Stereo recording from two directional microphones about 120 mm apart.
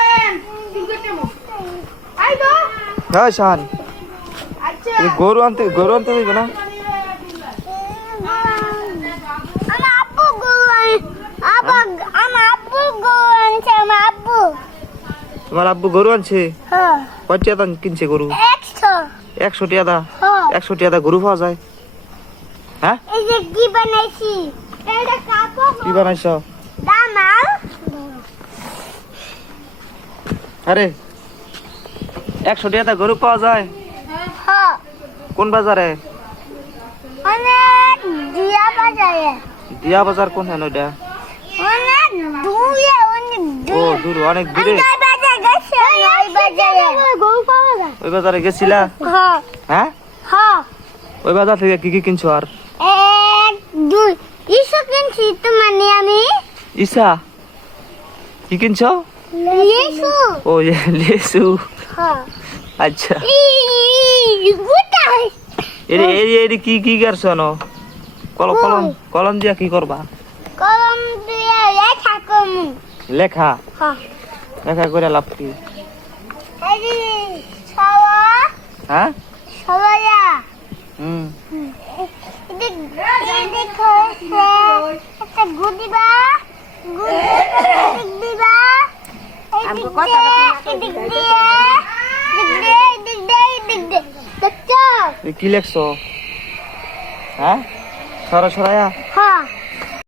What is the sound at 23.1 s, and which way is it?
A child's voice, 20° left (ahead or behind).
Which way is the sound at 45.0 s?
20° right (ahead or behind).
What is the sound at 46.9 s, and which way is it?
Speech, 45° right (ahead or behind).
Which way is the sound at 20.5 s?
45° right (ahead or behind).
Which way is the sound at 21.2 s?
30° right (ahead or behind).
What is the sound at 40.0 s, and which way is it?
Speech, 15° right (ahead or behind).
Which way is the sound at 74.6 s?
25° right (ahead or behind).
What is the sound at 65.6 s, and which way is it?
Speech, 5° right (ahead or behind).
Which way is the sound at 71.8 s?
20° right (ahead or behind).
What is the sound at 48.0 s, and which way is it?
Speech, 15° right (ahead or behind).